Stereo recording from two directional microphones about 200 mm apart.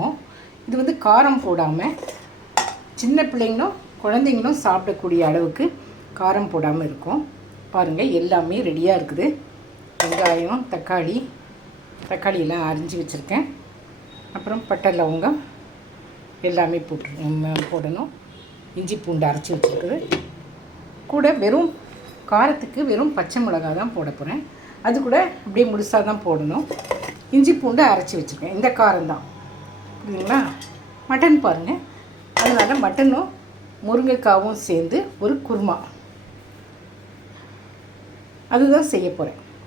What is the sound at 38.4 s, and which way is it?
A woman's voice, 20° right (ahead or behind).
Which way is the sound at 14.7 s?
20° right (ahead or behind).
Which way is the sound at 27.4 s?
20° right (ahead or behind).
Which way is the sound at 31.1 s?
15° right (ahead or behind).